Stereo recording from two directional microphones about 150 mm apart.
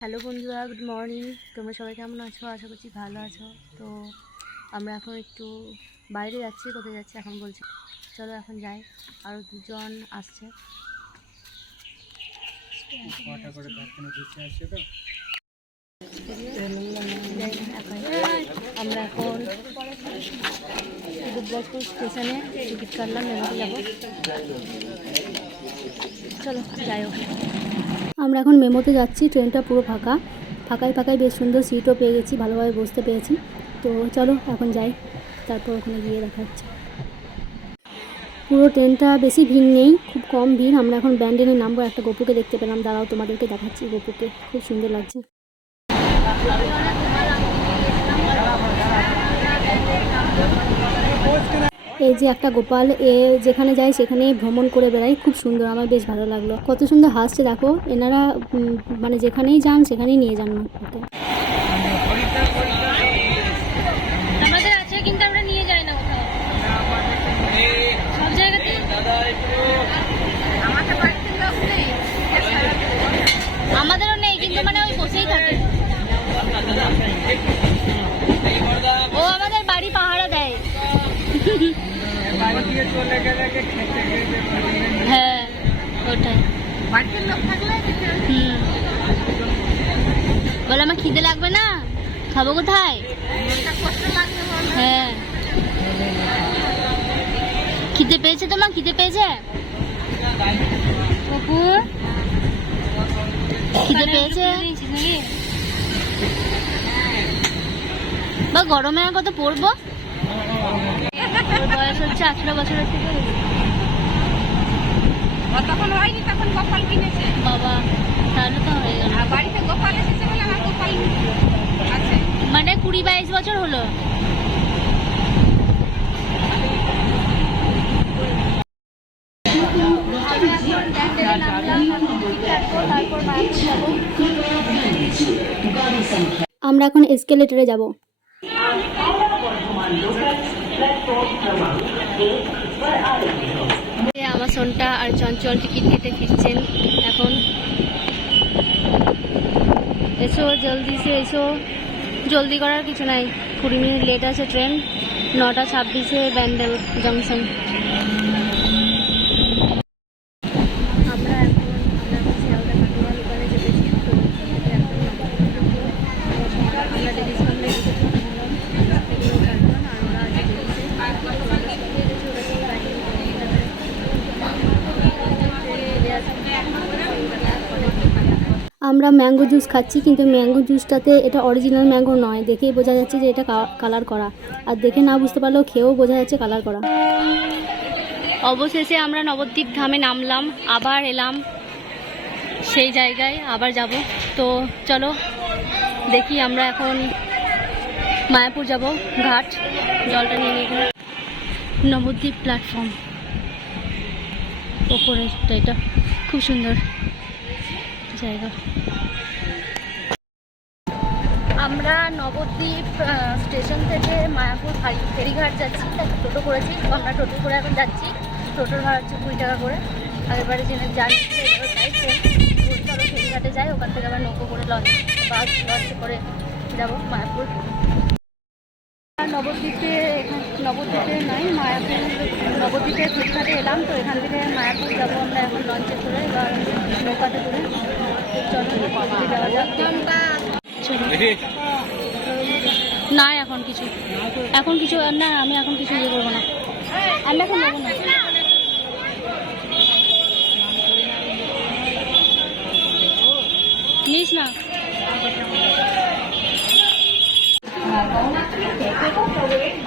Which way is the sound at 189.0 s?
5° left (ahead or behind).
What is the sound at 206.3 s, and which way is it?
A woman's voice, 15° left (ahead or behind).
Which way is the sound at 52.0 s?
25° right (ahead or behind).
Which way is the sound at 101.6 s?
90° left.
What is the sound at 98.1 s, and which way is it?
Speech, 15° right (ahead or behind).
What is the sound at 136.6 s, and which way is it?
Speech, 30° right (ahead or behind).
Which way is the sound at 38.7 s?
20° right (ahead or behind).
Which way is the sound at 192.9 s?
Centre (ahead or behind).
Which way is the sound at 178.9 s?
20° right (ahead or behind).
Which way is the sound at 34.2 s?
25° right (ahead or behind).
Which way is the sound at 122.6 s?
5° right (ahead or behind).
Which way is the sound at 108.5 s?
15° right (ahead or behind).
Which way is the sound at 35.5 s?
30° right (ahead or behind).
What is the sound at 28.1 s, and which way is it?
A woman's voice, 25° right (ahead or behind).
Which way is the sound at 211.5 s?
20° left (ahead or behind).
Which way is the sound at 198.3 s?
20° left (ahead or behind).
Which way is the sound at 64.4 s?
60° left (ahead or behind).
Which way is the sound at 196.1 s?
10° left (ahead or behind).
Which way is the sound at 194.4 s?
5° left (ahead or behind).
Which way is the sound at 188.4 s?
5° left (ahead or behind).